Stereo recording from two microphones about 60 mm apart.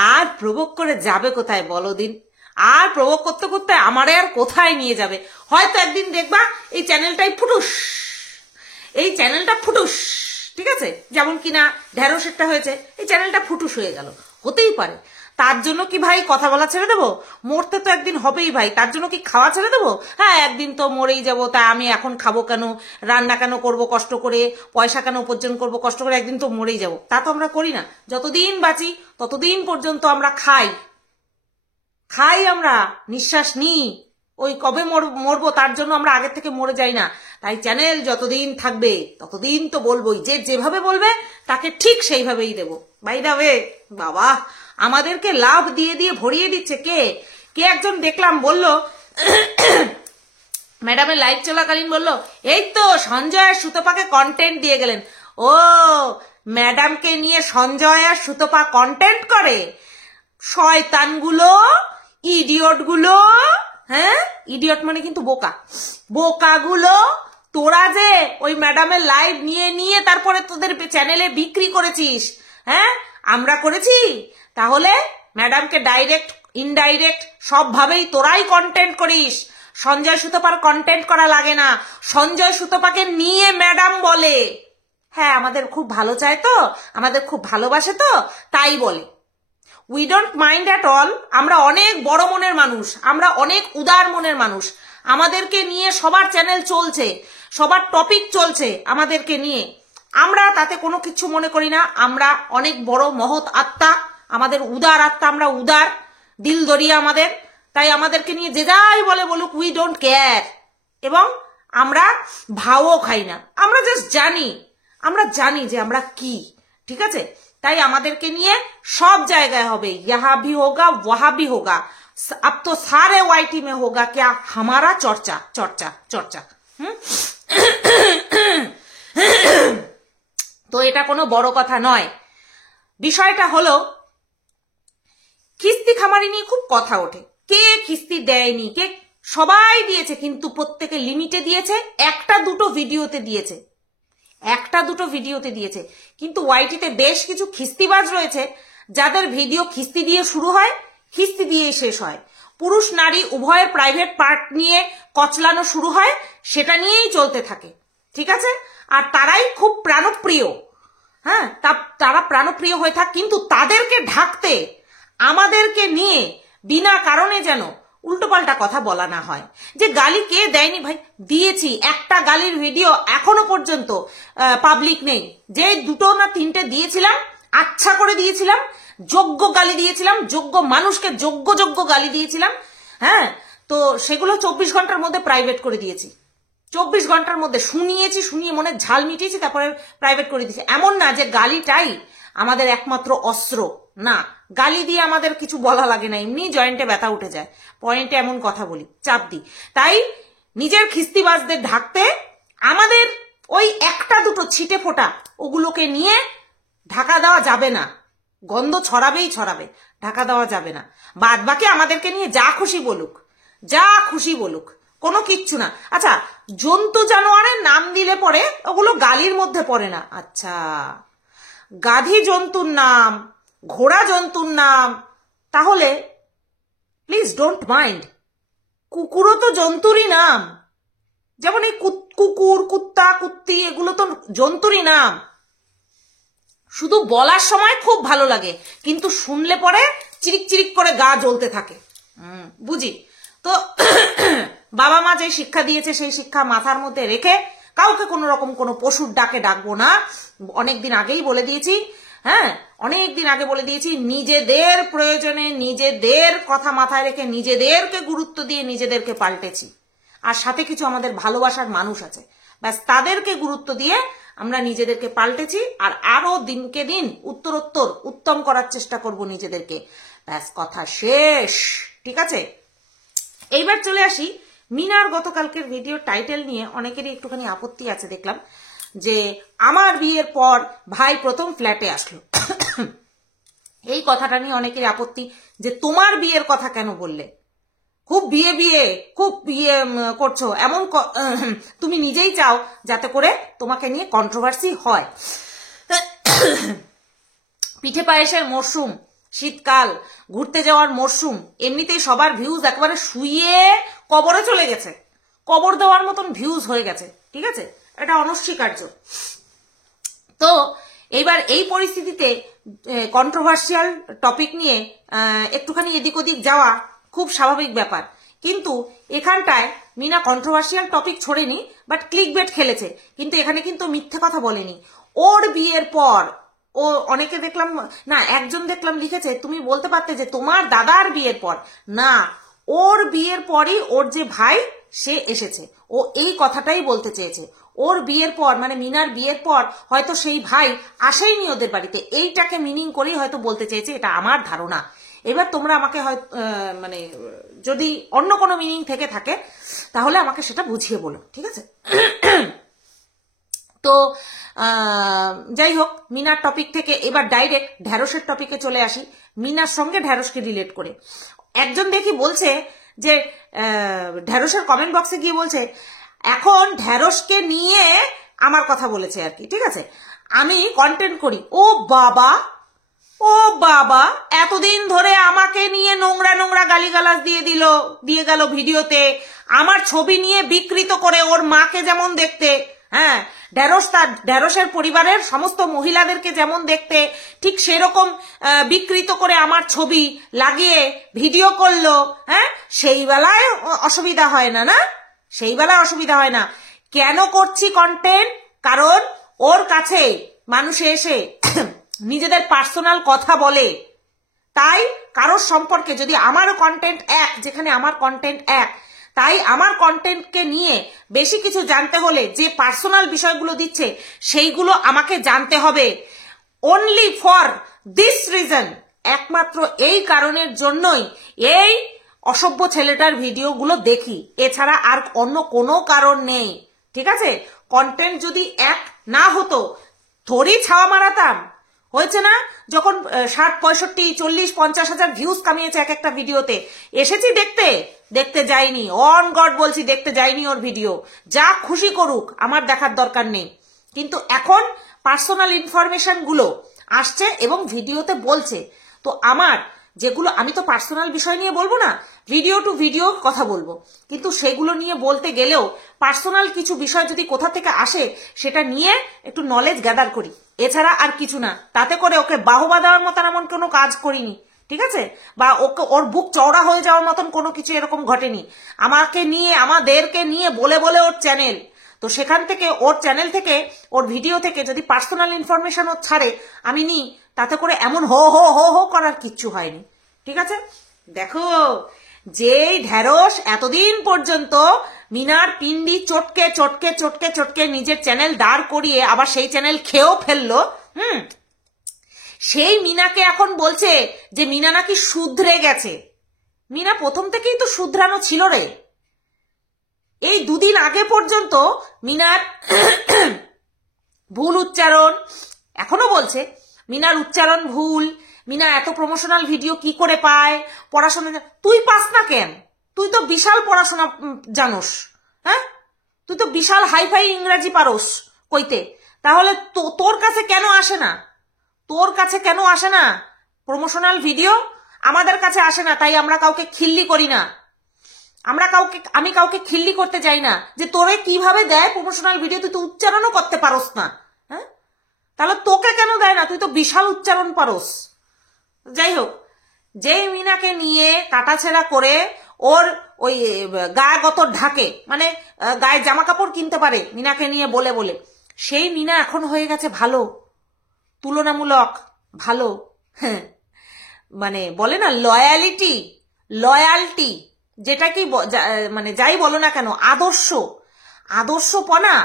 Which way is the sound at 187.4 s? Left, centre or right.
Right.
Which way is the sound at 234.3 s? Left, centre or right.
Right.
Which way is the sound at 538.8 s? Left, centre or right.
Right.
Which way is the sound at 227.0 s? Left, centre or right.
Right.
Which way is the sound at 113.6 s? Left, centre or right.
Right.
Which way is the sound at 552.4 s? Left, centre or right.
Right.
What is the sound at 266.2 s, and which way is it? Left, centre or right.
A woman's voice, centre.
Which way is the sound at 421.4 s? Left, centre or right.
Right.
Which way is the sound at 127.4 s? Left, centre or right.
Right.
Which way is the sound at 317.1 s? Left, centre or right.
Right.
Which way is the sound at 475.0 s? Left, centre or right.
Right.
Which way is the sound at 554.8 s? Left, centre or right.
Right.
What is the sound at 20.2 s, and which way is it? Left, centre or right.
A woman's voice, centre.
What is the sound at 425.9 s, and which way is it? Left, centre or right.
A woman's voice, right.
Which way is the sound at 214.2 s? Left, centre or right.
Right.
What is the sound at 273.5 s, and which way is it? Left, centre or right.
A woman's voice, right.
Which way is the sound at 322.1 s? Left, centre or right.
Right.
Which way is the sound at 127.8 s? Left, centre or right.
Right.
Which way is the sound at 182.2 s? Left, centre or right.
Right.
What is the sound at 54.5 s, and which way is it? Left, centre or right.
A woman's voice, right.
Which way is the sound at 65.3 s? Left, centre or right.
Right.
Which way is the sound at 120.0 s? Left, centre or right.
Right.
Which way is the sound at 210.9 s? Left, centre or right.
Right.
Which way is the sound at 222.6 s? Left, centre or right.
Right.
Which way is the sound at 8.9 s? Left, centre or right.
Right.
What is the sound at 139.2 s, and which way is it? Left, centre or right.
A woman's voice, centre.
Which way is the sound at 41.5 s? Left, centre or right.
Centre.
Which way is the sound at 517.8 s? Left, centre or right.
Right.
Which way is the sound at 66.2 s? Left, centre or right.
Right.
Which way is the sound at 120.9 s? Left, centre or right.
Centre.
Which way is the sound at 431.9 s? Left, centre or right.
Right.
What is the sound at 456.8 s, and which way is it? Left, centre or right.
A woman's voice, right.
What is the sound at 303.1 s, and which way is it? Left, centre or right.
Speech, right.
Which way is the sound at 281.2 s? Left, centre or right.
Right.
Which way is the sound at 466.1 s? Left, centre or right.
Right.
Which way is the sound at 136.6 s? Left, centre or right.
Right.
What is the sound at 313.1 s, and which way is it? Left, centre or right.
A woman's voice, right.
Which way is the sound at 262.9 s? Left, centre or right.
Right.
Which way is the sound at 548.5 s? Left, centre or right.
Right.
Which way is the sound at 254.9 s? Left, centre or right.
Right.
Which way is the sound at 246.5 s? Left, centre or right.
Right.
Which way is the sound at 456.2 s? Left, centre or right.
Right.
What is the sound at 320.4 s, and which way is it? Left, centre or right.
A woman's voice, right.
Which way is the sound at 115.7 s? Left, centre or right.
Right.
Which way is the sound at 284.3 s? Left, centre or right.
Right.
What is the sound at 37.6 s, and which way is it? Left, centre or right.
Speech, right.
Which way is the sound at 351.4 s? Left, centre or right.
Right.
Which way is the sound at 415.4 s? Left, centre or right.
Right.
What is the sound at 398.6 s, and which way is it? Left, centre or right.
Speech, right.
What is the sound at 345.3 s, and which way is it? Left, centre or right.
A woman's voice, right.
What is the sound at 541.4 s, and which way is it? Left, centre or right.
Speech, right.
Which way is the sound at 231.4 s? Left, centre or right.
Right.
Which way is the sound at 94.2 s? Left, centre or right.
Right.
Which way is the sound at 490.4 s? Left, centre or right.
Right.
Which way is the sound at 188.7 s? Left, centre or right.
Right.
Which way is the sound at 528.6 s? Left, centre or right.
Right.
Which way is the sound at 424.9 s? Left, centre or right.
Right.